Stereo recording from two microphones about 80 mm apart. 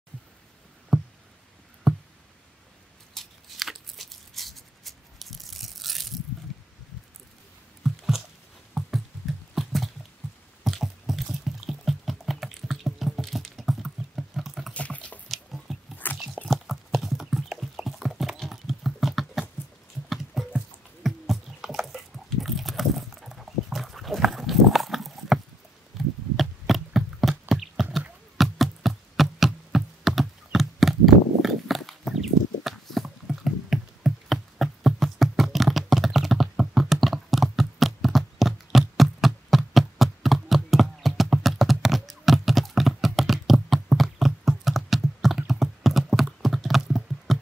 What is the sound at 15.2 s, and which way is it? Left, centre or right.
Biting, centre.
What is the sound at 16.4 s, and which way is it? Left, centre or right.
Clip-clop, centre.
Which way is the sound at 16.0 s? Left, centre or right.
Left.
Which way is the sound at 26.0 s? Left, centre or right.
Centre.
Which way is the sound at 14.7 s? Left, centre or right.
Centre.